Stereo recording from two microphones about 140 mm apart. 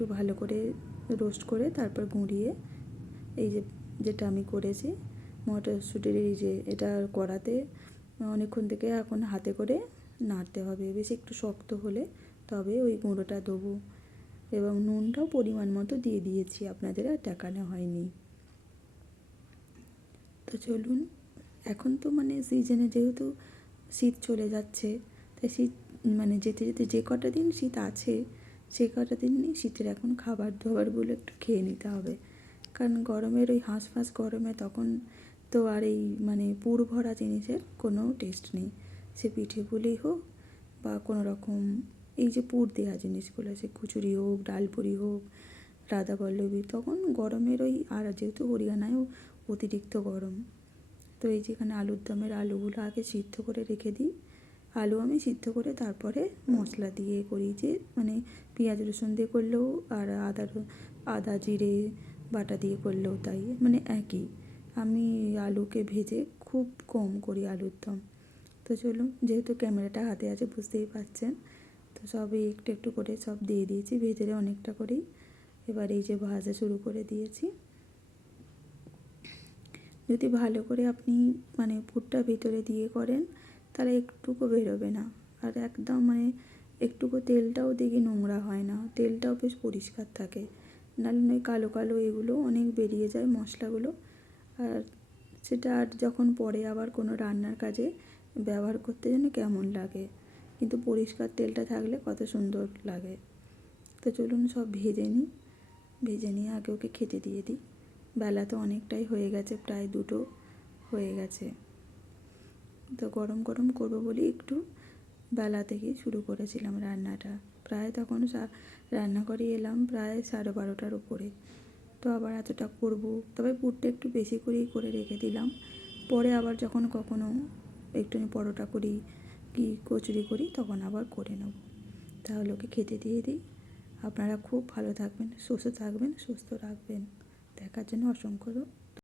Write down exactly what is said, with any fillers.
একটু ভালো করে রোস্ট করে তারপর গুঁড়িয়ে এই যে যেটা আমি করেছি মটরশুঁটির এই যে এটা কড়াতে অনেকক্ষণ থেকে এখন হাতে করে নাড়তে হবে, বেশি একটু শক্ত হলে তবে ওই গুঁড়োটা দেবো। এবং নুনটাও পরিমাণ মতো দিয়ে দিয়েছি, আপনাদের আর দেখানো হয়নি। তো চলুন, এখন তো মানে সিজনে যেহেতু শীত চলে যাচ্ছে, তাই শীত মানে যেতে যেতে যে কটা দিন শীত আছে সে কটা দিনই শীতের এখন খাবার দাবারগুলো একটু খেয়ে নিতে হবে। কারণ গরমের ওই হাঁসফাঁস গরমে তখন তো আর এই মানে পুর ভরা জিনিসের কোনো টেস্ট নেই, সে পিঠে পুলি হোক বা কোনো রকম এই যে পুর দেওয়া জিনিসগুলো, সে খিচুড়ি হোক ডালপুরি হোক রাধাবল্লভী, তখন গরমের ওই আর যেহেতু হরিয়ানায়ও অতিরিক্ত গরম। তো এই যেখানে আলুর দমের আলুগুলো আগে সিদ্ধ করে রেখে দিই, আলু আমি সিদ্ধ করে তারপরে মশলা দিয়ে করি, যে মানে পেঁয়াজ রসুন দিয়ে করলেও আর আদা আদা জিরে বাটা দিয়ে করলেও তাই, মানে একই। আমি আলুকে ভেজে খুব কম করি আলুর দম। তো চলুন, যেহেতু ক্যামেরাটা হাতে আছে বুঝতেই পারছেন, তো সবই একটু একটু করে সব দিয়ে দিয়েছি, ভেজে অনেকটা করেই। এবার এই যে ভাজা শুরু করে দিয়েছি। যদি ভালো করে আপনি মানে পুরটা ভিতরে দিয়ে করেন তাহলে একটুকু বেরোবে না, আর একদম মানে একটুকু তেলটাও দেখি নোংরা হয় না, তেলটাও বেশ পরিষ্কার থাকে। নাহলে নয় কালো কালো এগুলো অনেক বেরিয়ে যায় মশলাগুলো, আর সেটা আর যখন পরে আবার কোনো রান্নার কাজে ব্যবহার করতে যেন কেমন লাগে। কিন্তু পরিষ্কার তেলটা থাকলে কত সুন্দর লাগে। তো চলুন সব ভেজে নিই, ভেজে নিয়ে আগে ওকে খেতে দিয়ে দিই। বেলা তো অনেকটাই হয়ে গেছে, প্রায় দুটো হয়ে গেছে। তো গরম গরম করবো বলে একটু বেলা থেকেই শুরু করেছিলাম রান্নাটা, প্রায় তখন রান্না করে এলাম প্রায় সাড়ে বারোটার উপরে। তো আবার এতটা করব, তবে পুরটা একটু বেশি করেই করে রেখে দিলাম, পরে আবার যখন কখনো একটুখানি পরোটা করি কি কচুরি করি তখন আবার করে নেব। তাহলে ওকে খেতে দিয়ে দিই। আপনারা খুব ভালো থাকবেন, সুস্থ থাকবেন, সুস্থ রাখবেন। দেখার জন্য অসংখ্য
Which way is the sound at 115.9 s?
15° right (ahead or behind).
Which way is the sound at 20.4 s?
15° right (ahead or behind).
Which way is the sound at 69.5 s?
15° right (ahead or behind).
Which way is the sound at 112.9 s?
15° right (ahead or behind).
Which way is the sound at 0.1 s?
10° right (ahead or behind).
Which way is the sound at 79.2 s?
20° right (ahead or behind).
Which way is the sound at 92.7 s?
15° right (ahead or behind).